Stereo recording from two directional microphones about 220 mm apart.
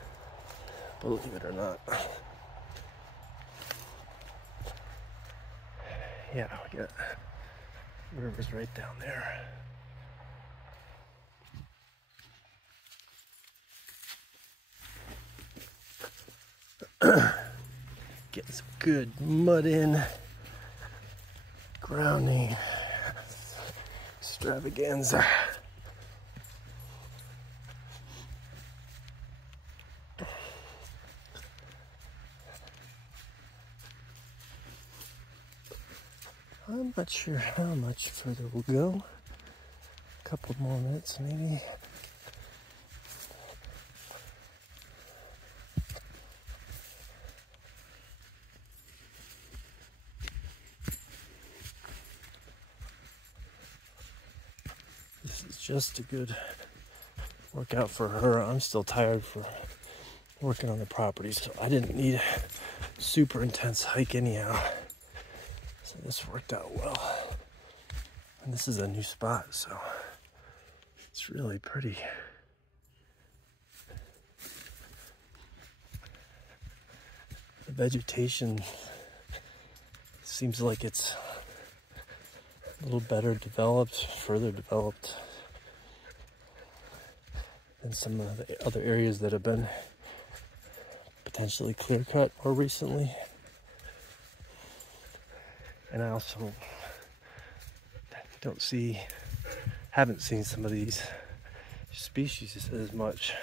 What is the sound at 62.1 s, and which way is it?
Speech, 30° left (ahead or behind).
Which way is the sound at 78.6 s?
25° left (ahead or behind).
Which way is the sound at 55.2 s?
25° left (ahead or behind).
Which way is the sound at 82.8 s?
20° left (ahead or behind).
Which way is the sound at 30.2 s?
20° left (ahead or behind).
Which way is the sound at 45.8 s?
50° right (ahead or behind).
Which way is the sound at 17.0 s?
15° left (ahead or behind).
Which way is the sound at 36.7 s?
20° left (ahead or behind).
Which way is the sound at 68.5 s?
25° left (ahead or behind).